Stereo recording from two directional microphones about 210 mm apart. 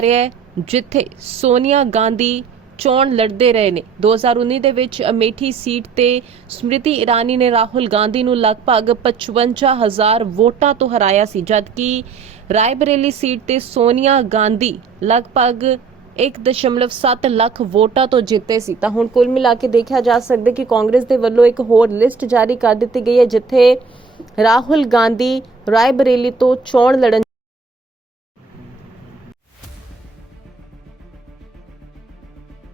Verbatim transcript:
ਰਿਹਾ ਜਿੱਥੇ ਸੋਨੀਆ ਗਾਂਧੀ ਚੋਣ ਲੜਦੇ ਰਹੇ ਨੇ। ਦੋ ਹਜ਼ਾਰ ਉੱਨੀ ਦੇ ਵਿੱਚ ਅਮੇਠੀ ਸੀਟ ਤੇ ਸਮ੍ਰਿਤੀ ਇਰਾਨੀ ਨੇ ਰਾਹੁਲ ਗਾਂਧੀ ਨੂੰ ਲਗਭਗ ਪਚਵੰਜਾ ਹਜ਼ਾਰ ਵੋਟਾਂ ਤੋਂ ਹਰਾਇਆ ਸੀ, ਜਦਕਿ ਰਾਏਬਰੇਲੀ ਸੀਟ ਤੇ ਸੋਨੀਆ ਗਾਂਧੀ ਲਗਭਗ ਇੱਕ ਦਸ਼ਮਲਵ ਸੱਤ ਲੱਖ ਵੋਟਾਂ ਤੋਂ ਜਿੱਤੇ ਸੀ। ਤਾਂ ਹੁਣ ਕੁੱਲ ਮਿਲਾ ਕੇ ਦੇਖਿਆ ਜਾ ਸਕਦਾ ਕਿ ਕਾਂਗਰਸ ਦੇ ਵੱਲੋਂ ਇੱਕ ਹੋਰ ਲਿਸਟ ਜਾਰੀ ਕਰ ਦਿੱਤੀ ਗਈ ਹੈ ਜਿੱਥੇ ਰਾਹੁਲ ਗਾਂਧੀ ਰਾਏਬਰੇਲੀ ਤੋਂ ਚੋਣ ਲੜਨ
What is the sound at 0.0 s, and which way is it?
A woman's voice, 30° right (ahead or behind).